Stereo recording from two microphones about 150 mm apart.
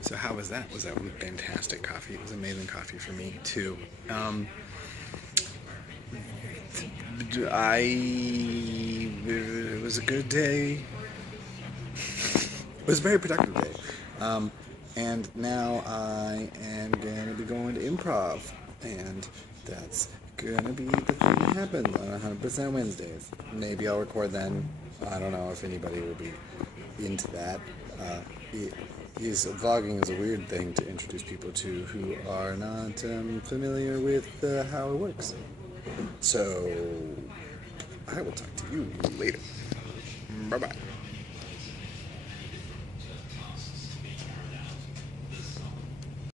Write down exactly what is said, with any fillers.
So how was that? Was that fantastic coffee? It was amazing coffee for me too. Um, I, it was a good day. It was a very productive day. Um, and now I am going to be going to improv. And that's going to be the thing that happens on one hundred percent Wednesdays. Maybe I'll record then. I don't know if anybody will be into that. Uh, he, he's, vlogging is a weird thing to introduce people to who are not um, familiar with uh, how it works. So, I will talk to you later. Bye-bye.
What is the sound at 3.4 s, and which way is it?
Speech, 20° right (ahead or behind).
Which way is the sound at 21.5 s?
25° right (ahead or behind).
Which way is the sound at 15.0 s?
30° right (ahead or behind).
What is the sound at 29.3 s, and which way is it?
Speech, 25° right (ahead or behind).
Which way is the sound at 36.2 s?
25° right (ahead or behind).